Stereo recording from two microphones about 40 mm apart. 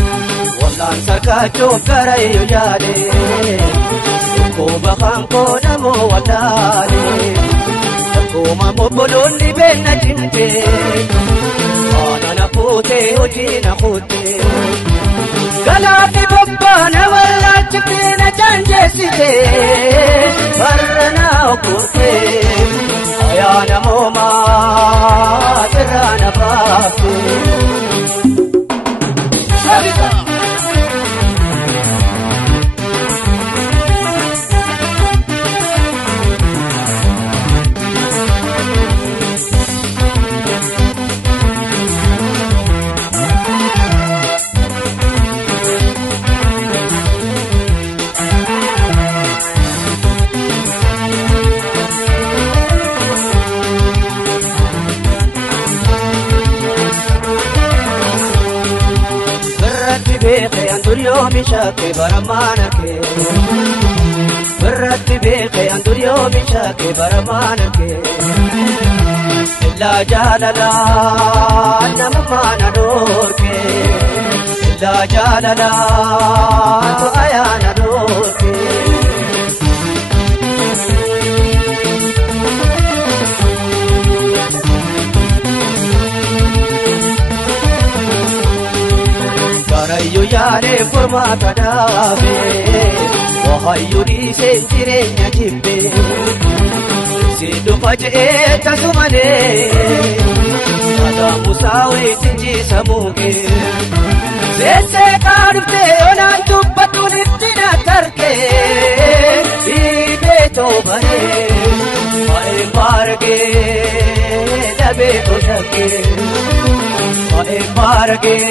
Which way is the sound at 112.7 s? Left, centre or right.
Left.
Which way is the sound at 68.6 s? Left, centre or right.
Left.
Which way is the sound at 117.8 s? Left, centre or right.
Left.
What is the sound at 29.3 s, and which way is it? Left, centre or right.
Music, left.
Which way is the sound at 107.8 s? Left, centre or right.
Left.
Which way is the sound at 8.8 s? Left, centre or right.
Left.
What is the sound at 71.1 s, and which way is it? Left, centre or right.
Music, left.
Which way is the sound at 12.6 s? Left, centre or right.
Left.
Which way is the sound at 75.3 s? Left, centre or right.
Left.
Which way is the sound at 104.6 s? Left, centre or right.
Left.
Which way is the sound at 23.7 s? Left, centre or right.
Left.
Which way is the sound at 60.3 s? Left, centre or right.
Left.